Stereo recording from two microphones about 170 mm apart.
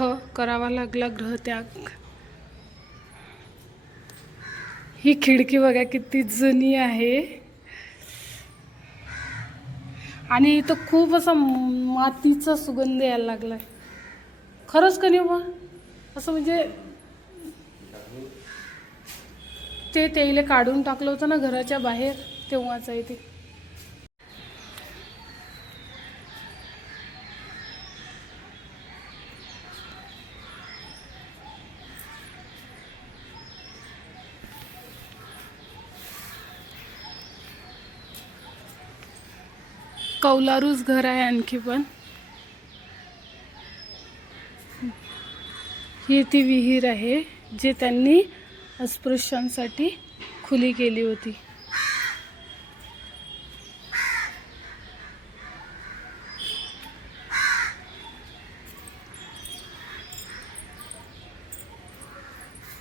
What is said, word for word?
करावा लागला गृहत्याग. ही खिडकी बघा किती जुनी आहे आणि इथं खूप असा मातीचा सुगंध यायला लागलाय. खरंच का नाही बा असं म्हणजे ते तेले काढून टाकलं होतं ना घराच्या बाहेर तेव्हाच आहे ते. कौलारूच घर आहे आणखी पण. ही ती विहीर आहे जे त्यांनी अस्पृश्यांसाठी खुली केली होती.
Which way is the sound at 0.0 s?
Centre (ahead or behind).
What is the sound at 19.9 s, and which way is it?
Speech, 20° left (ahead or behind).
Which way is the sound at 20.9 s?
25° left (ahead or behind).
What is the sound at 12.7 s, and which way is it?
A woman's voice, 15° left (ahead or behind).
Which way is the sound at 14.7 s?
Centre (ahead or behind).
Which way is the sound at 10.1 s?
Centre (ahead or behind).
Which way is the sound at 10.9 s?
20° left (ahead or behind).